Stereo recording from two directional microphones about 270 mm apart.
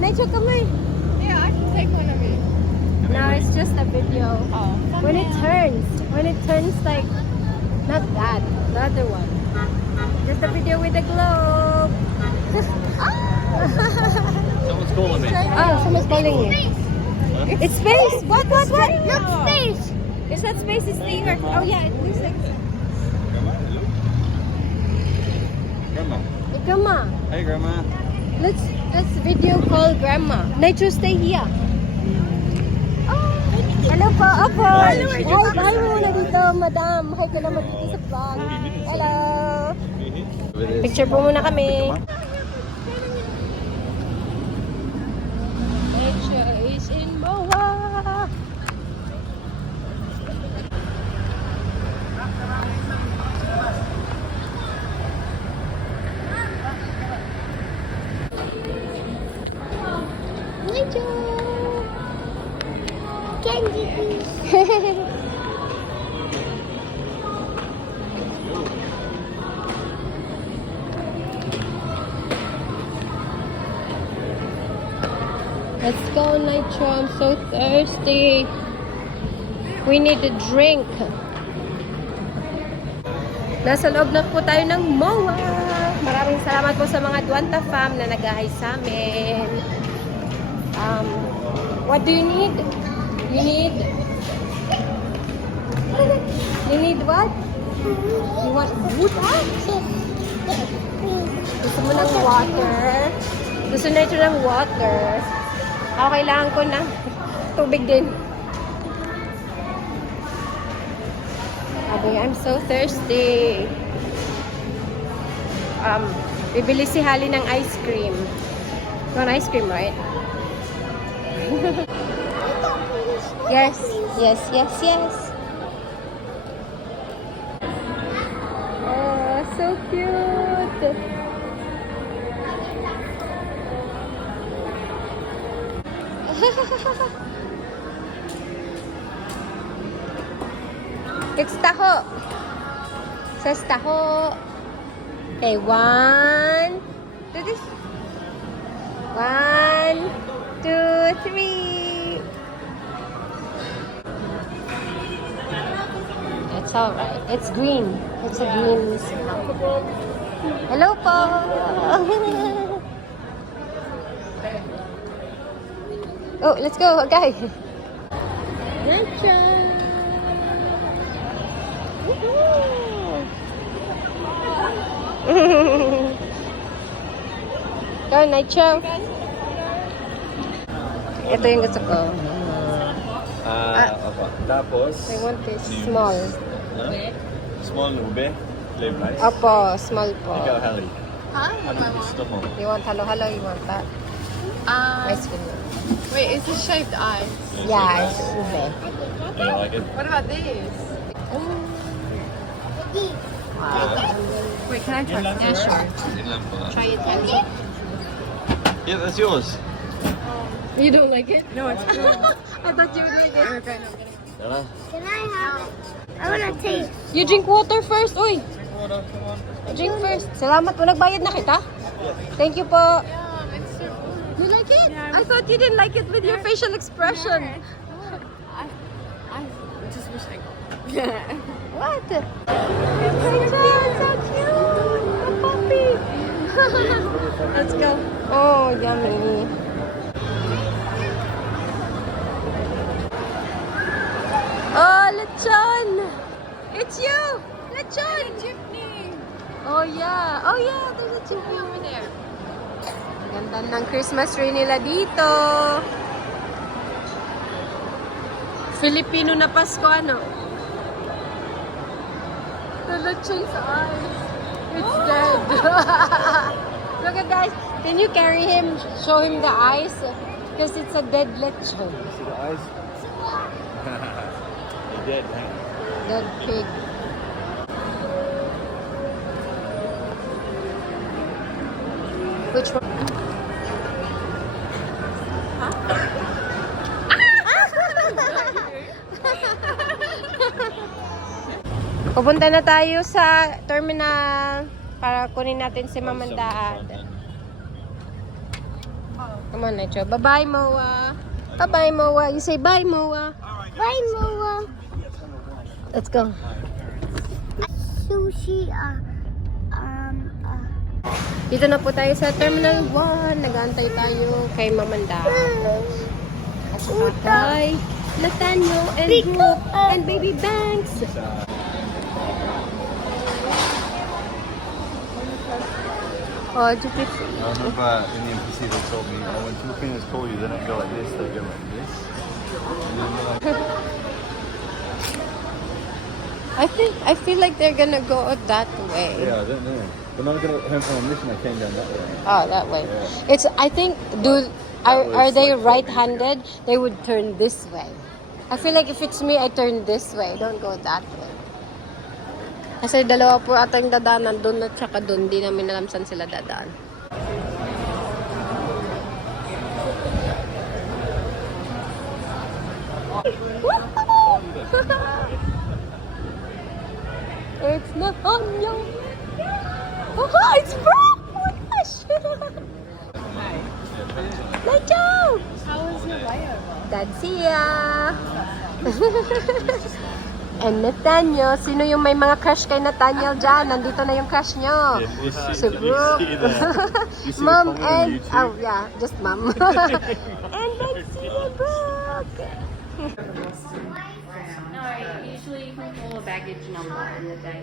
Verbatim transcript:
May chocolate. Yeah, I can take one of it. No, it's just a video. Oh. When it turns, when it turns like, not that, the other one. Just a video with the globe. Someone's calling me. Oh, someone's calling you. It's, it's space. What? What? What? Look, space. Is that space? It's the Earth. Oh yeah, it looks like. Grandma. Hey, Grandma. Hey, Grandma. Let's let's video call Grandma. Nacho, stay here. Oh, hello po, Apo. Hi, hi muna dito, Madam. Hi ka naman dito sa vlog. Hello. Picture po muna kami. Nature is in Moa. Candy, please. Let's go, Nitro. I'm so thirsty. We need a drink. Nasa loob na po tayo ng M O A. Maraming salamat po sa mga Duanta fam na nag-ahay sa amin. Um, what do you need? You need? You need what? You want water? Gusto mo ng water? Gusto na ito ng water. Ako kailangan ko ng tubig din. Okay, I'm so thirsty. Um, bibili si Hali ng ice cream. You want ice cream, right? Yes, yes, yes, yes. Oh, so cute. It's taho. Says taho. Okay, one. Do this. One, two, three. It's all right. It's green. It's a green. Hello po. Oh, let's go, okay. Nacho. Go, Nacho. Ito yung gusto ko. Ah, uh, apa? Tapos I want this small. Huh? Small ube? Flavor rice? Opo, small po. Ikaw, Hallie. Ha? Ano gusto mo? You want halo-halo? You want that? Uh, ice cream. Wait, is this shaped ice? Yeah, it's ube. Do you like it? What about these? Oh. Wow. Wait, can I try? Yeah, sure. Try it, Hallie. Yeah, that's yours. You don't like it? No, it's good. I thought you would like it. Tara. Can I have? I wanna taste. You drink water first, uy. Drink water, come on. Drink first. Salamat po. Nagbayad na kita? Thank you po. Yeah, it's so good. You like it? Yeah, I thought you didn't like it with your facial expression. Yeah. I, I just wish I got it. What? It's so cute. A puppy. Let's go. Oh, yummy. Oh, lechon! It's you! Lechon! Jeepney! Oh yeah! Oh yeah! There's a jeepney over there. Ganda ng Christmas tree nila dito. Filipino na Pasko, ano? The lechon's eyes. It's oh. dead. Look at guys. Can you carry him? Show him the eyes? Because it's a dead lechon. See the eyes? Dead, huh? Dead pig. Which one? Huh? Pupunta na tayo sa terminal para kunin natin si Mama and Dad. Come on, Nacho. Bye-bye, Moa. Bye-bye, Moa. You say bye, Moa. Bye, Moa. Let's go. Sushi, uh, um, uh. Dito na po tayo sa Terminal one. Nag-aantay tayo kay Mama and Dad. At saka kay Latanyo and Group and Baby Banks. Oh, Jupiter. I remember in the N P C they told me, oh, when Filipinos call you, they don't go like this, they go like this. I think I feel like they're gonna go that way. Yeah, I don't know. When I got home from a mission, I came down that way. Oh, that way. Yeah. It's. I think. Do are are they like right-handed? Yeah. They would turn this way. I feel like if it's me, I turn this way. Don't go that way. Kasi dalawa po atang dadaanan doon at saka doon. Di namin alam saan sila dadaan. It's not on you. Oh, it's Brock! Oh my gosh! Hi. Let's go! How was your layover? Dadsia! And Nathaniel. Sino yung may mga crush kay Nathaniel dyan? Nandito na yung crush nyo. Yeah, si Brooke. Mom and... Oh, yeah. Just mom. And Dadsia Brooke. No, usually you can pull a baggage number in the bag.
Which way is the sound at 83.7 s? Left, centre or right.
Centre.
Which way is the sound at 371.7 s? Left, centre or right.
Centre.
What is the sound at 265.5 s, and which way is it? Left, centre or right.
Music, centre.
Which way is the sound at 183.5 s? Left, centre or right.
Left.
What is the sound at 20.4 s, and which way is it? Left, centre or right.
Speech, centre.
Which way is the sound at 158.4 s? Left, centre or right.
Left.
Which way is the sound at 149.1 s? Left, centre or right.
Centre.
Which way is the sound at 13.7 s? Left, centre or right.
Centre.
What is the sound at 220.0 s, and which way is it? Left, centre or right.
Speech, centre.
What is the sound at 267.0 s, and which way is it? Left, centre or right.
A woman's voice, centre.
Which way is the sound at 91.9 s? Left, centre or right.
Centre.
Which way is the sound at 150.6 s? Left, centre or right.
Centre.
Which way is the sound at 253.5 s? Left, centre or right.
Centre.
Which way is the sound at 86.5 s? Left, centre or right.
Centre.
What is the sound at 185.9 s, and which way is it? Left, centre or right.
A woman's voice, centre.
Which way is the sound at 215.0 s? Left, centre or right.
Centre.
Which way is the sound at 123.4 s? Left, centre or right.
Centre.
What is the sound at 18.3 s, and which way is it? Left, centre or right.
Speech, centre.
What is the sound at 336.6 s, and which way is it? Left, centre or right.
Speech, centre.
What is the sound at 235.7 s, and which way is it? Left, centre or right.
Music, centre.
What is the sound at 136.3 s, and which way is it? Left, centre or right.
Speech, centre.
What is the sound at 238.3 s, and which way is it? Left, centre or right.
Speech, centre.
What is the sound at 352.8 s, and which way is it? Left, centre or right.
Speech, centre.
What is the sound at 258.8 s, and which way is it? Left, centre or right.
A woman's voice, left.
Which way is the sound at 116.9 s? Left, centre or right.
Centre.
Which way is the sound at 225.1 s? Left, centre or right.
Centre.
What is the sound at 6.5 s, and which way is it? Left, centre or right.
Speech, centre.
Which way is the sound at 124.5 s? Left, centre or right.
Left.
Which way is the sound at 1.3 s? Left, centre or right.
Right.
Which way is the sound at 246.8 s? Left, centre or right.
Centre.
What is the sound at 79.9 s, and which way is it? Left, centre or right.
A woman's voice, centre.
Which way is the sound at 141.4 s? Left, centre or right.
Centre.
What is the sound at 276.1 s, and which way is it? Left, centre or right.
Music, centre.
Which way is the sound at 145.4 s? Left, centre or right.
Centre.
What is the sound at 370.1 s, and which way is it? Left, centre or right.
Speech, centre.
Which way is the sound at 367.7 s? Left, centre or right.
Centre.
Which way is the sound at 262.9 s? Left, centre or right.
Centre.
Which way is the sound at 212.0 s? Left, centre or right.
Centre.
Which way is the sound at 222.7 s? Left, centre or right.
Centre.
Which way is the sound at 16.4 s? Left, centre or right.
Right.